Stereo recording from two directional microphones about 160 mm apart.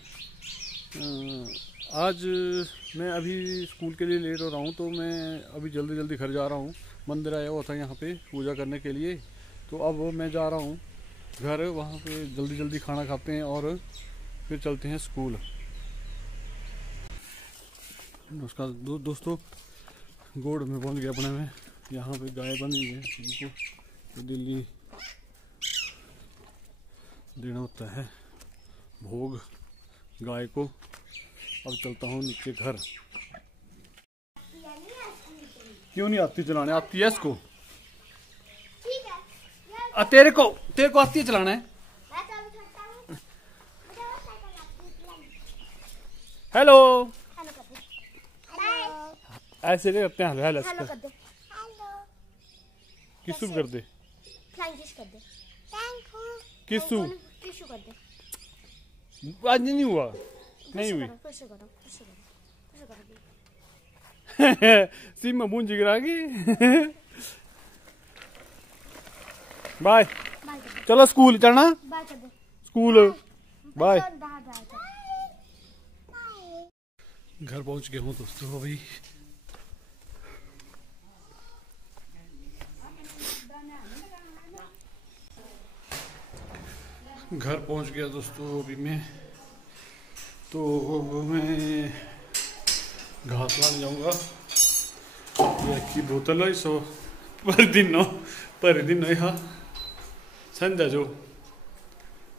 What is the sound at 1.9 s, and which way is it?
Speech, 5° left (ahead or behind).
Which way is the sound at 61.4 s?
15° left (ahead or behind).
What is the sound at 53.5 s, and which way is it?
Speech, 10° left (ahead or behind).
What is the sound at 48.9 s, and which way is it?
Speech, 5° left (ahead or behind).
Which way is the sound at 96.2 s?
15° left (ahead or behind).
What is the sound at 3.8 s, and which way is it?
Speech, 10° left (ahead or behind).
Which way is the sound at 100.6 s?
Centre (ahead or behind).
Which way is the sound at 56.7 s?
10° left (ahead or behind).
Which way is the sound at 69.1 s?
5° left (ahead or behind).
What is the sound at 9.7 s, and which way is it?
Speech, 15° left (ahead or behind).